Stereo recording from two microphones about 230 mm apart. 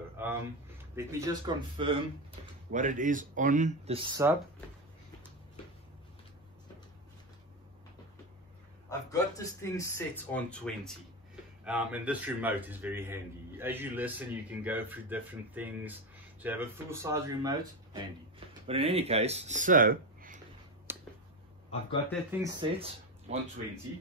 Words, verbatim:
Um, let me just confirm what it is on the sub. I've got this thing set on twenty, um, and this remote is very handy. As you listen, you can go through different things. To have a full-size remote, handy. But in any case, so I've got that thing set on twenty.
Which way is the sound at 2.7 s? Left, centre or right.
Right.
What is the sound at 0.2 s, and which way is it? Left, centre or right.
Speech, centre.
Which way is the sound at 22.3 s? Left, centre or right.
Centre.